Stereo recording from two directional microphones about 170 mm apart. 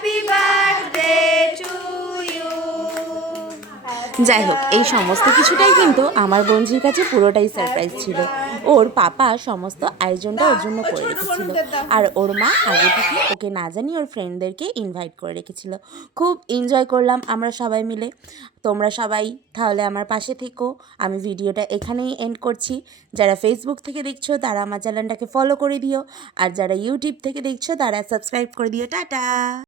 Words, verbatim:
যাই হোক, এই সমস্ত কিছুটাই কিন্তু আমার বঞ্জির কাছে পুরোটাই সারপ্রাইজ ছিল। ওর পাপা সমস্ত আয়োজনটা ওর জন্য করে রেখেছিল, আর ওর মা আগে থেকে ওকে না জানি ওর ফ্রেন্ডদেরকে ইনভাইট করে রেখেছিল। খুব এনজয় করলাম আমরা সবাই মিলে। তোমরা সবাই তাহলে আমার পাশে থেকো। আমি ভিডিওটা এখানেই এন্ড করছি। যারা ফেসবুক থেকে দেখছো তারা আমার চ্যানেলটাকে ফলো করে দিও, আর যারা ইউটিউব থেকে দেখছো তারা সাবস্ক্রাইব করে দিও। টাটা।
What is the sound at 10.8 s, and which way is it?
Speech, 30° left (ahead or behind).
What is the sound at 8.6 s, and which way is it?
A woman's voice, 30° right (ahead or behind).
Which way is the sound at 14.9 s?
30° right (ahead or behind).